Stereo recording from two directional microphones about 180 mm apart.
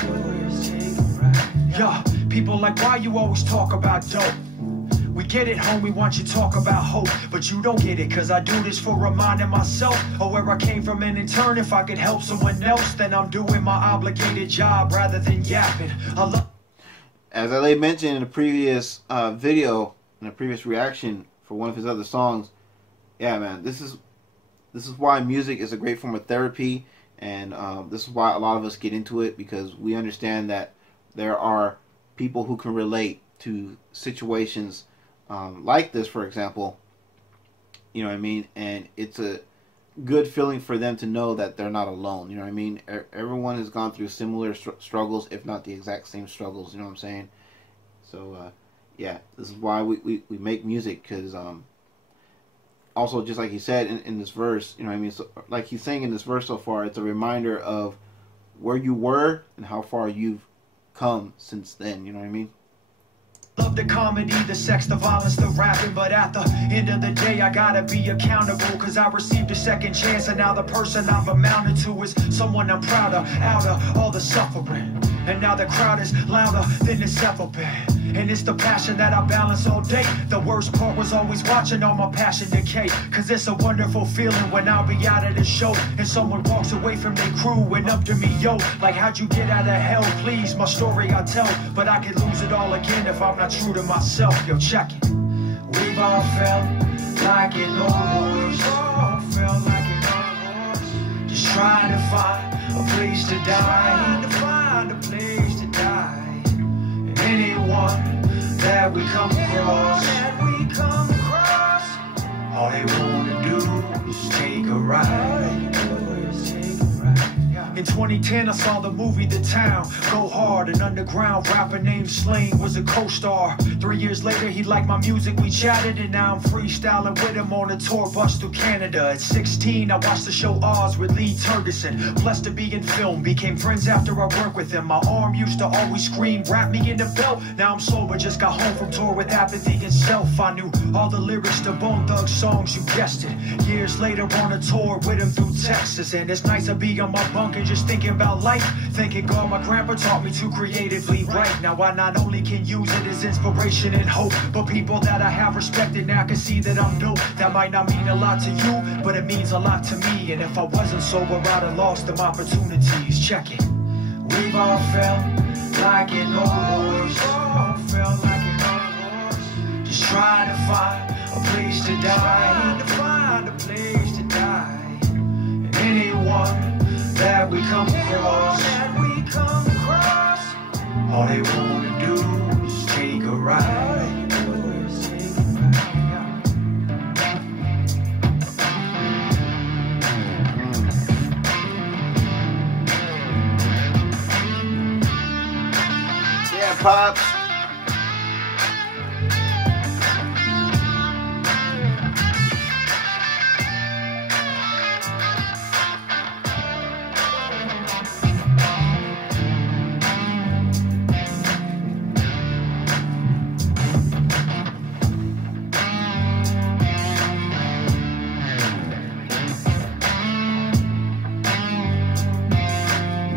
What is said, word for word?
Yeah, people like, why you always talk about dope? We get it, homie, want you talk about hope. But you don't get it, cause I do this for reminding myself of where I came from, and in turn, if I could help someone else, then I'm doing my obligated job rather than yapping. I love. As I mentioned in the previous uh, video, in the previous reaction for one of his other songs, yeah, man, this is this is why music is a great form of therapy, and um, this is why a lot of us get into it, because we understand that there are people who can relate to situations um, like this, for example. You know what I mean? And it's a good feeling for them to know that they're not alone. You know what I mean? Everyone has gone through similar str struggles, if not the exact same struggles. You know what I'm saying? So, uh, yeah, this is why we, we, we make music, because um, also, just like he said in, in this verse, you know what I mean? So, like he's saying in this verse so far, it's a reminder of where you were and how far you've come since then. You know what I mean? Love the comedy, the sex, the violence, the rapping, but at the end of the day I gotta be accountable, cause I received a second chance, and now the person I've amounted to is someone I'm proud of, out of all the suffering. And now the crowd is louder than it's ever been, and it's the passion that I balance all day. The worst part was always watching all my passion decay, cause it's a wonderful feeling when I'll be out at a show and someone walks away from their crew and up to me, yo, like, how'd you get out of hell? Please, my story I tell, but I could lose it all again if I'm not true to myself. Yo, check it. We've all felt like it always, felt like it always, just trying to find a place to die, to find a place to die. And anyone that we come across, that we come across, all they wanna do is take a ride. In twenty ten, I saw the movie The Town. Go hard, an underground rapper named Sling was a co-star. Three years later, he liked my music, we chatted, and now I'm freestyling with him on a tour bus through Canada. At sixteen, I watched the show Oz with Lee Tergesen. Blessed to be in film, became friends after I worked with him. My arm used to always scream, wrap me in the belt. Now I'm sober, just got home from tour with Apathy and Self. I knew all the lyrics to Bone Thug songs, you guessed it. Years later, on a tour with him through Texas, and it's nice to be on my bunk and just thinking about life, thanking God my grandpa taught me to creatively write. Now I not only can use it as inspiration and hope, but people that I have respected now can see that I'm dope. That might not mean a lot to you, but it means a lot to me. And if I wasn't sober, I'd have lost them opportunities. Check it. We've all felt like it always, felt like it always, just trying to find a place to die, to find a place to die. And anyone that we come across, that we come across, all they wanna do is take a ride. Yeah, Pops.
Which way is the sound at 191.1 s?
45° right (ahead or behind).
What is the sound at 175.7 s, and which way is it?
Music, 45° right (ahead or behind).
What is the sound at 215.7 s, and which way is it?
Music, 50° right (ahead or behind).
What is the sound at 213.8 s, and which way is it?
Music, 45° right (ahead or behind).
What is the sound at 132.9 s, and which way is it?
Music, 45° right (ahead or behind).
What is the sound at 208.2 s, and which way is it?
Music, 50° right (ahead or behind).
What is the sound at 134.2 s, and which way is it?
Music, 45° right (ahead or behind).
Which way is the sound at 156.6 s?
45° right (ahead or behind).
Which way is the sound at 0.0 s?
45° right (ahead or behind).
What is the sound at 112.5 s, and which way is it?
Music, 45° right (ahead or behind).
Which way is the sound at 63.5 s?
45° right (ahead or behind).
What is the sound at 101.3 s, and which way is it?
Music, 45° right (ahead or behind).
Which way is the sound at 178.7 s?
45° right (ahead or behind).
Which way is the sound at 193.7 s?
45° right (ahead or behind).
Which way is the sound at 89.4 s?
45° right (ahead or behind).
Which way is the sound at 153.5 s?
45° right (ahead or behind).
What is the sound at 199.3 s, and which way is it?
Music, 45° right (ahead or behind).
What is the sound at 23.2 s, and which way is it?
Speech, 10° right (ahead or behind).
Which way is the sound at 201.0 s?
45° right (ahead or behind).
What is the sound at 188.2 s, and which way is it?
Music, 45° right (ahead or behind).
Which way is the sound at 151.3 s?
45° right (ahead or behind).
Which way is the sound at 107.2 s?
45° right (ahead or behind).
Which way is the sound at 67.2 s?
45° right (ahead or behind).